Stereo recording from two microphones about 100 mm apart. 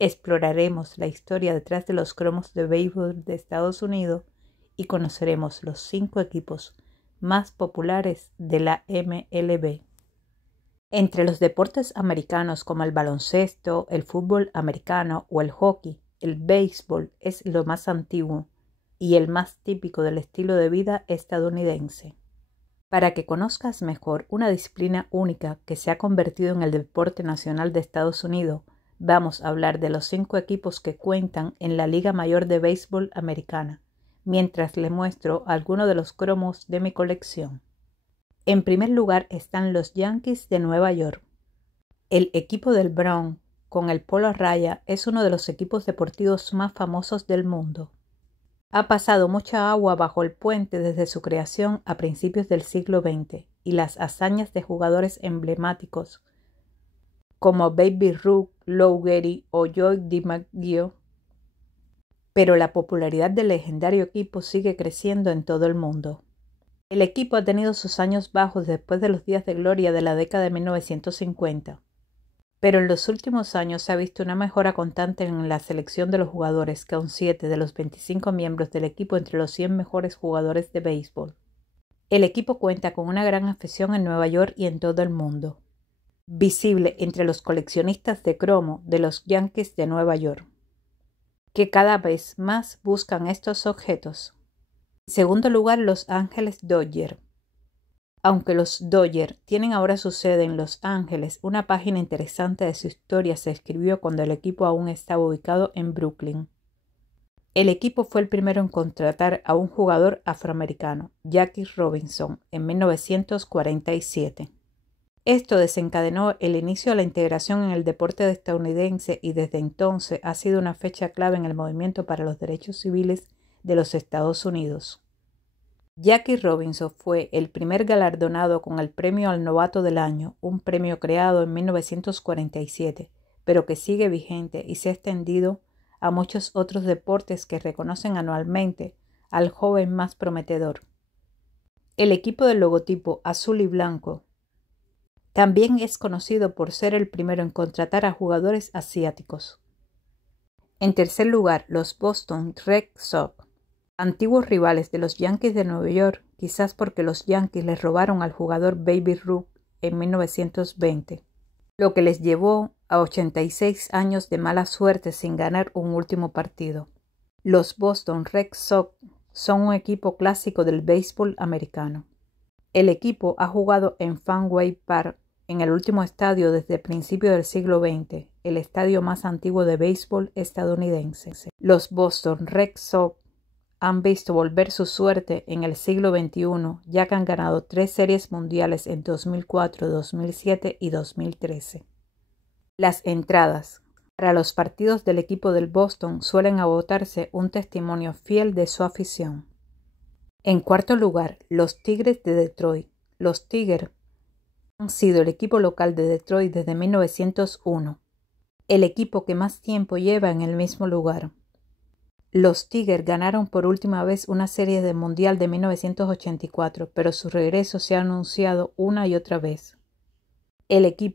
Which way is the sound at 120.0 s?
55° left (ahead or behind).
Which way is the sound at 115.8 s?
40° left (ahead or behind).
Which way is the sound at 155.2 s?
35° left (ahead or behind).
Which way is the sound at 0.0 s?
40° left (ahead or behind).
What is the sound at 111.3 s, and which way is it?
Speech, 50° left (ahead or behind).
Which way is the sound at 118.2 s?
55° left (ahead or behind).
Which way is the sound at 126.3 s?
55° left (ahead or behind).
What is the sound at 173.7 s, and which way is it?
Speech, 35° left (ahead or behind).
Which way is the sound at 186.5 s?
30° left (ahead or behind).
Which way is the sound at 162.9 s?
30° left (ahead or behind).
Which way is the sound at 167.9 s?
55° left (ahead or behind).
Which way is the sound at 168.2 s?
45° left (ahead or behind).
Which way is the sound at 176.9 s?
40° left (ahead or behind).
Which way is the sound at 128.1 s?
40° left (ahead or behind).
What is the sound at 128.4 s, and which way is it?
Speech, 50° left (ahead or behind).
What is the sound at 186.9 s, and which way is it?
A woman's voice, 45° left (ahead or behind).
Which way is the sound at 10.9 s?
40° left (ahead or behind).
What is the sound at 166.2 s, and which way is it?
Speech, 35° left (ahead or behind).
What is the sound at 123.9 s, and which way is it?
Speech, 45° left (ahead or behind).